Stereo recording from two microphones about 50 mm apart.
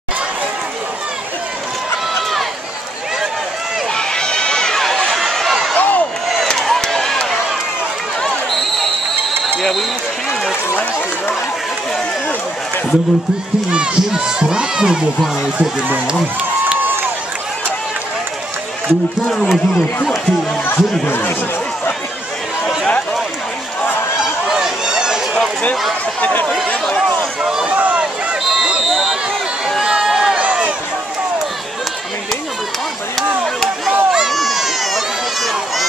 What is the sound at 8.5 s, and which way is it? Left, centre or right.
Basketball bounce, centre.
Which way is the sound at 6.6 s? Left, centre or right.
Centre.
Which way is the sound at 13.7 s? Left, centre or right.
Centre.